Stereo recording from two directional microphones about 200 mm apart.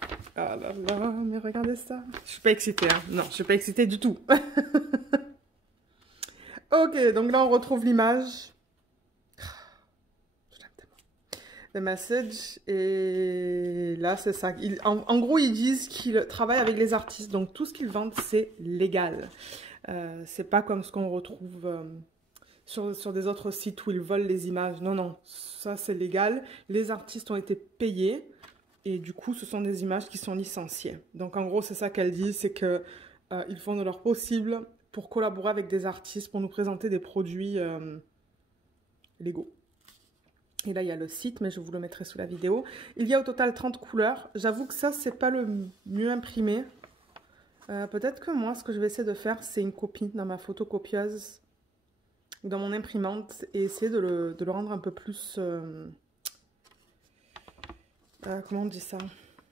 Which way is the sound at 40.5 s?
25° right (ahead or behind).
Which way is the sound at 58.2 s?
30° right (ahead or behind).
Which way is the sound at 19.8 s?
35° right (ahead or behind).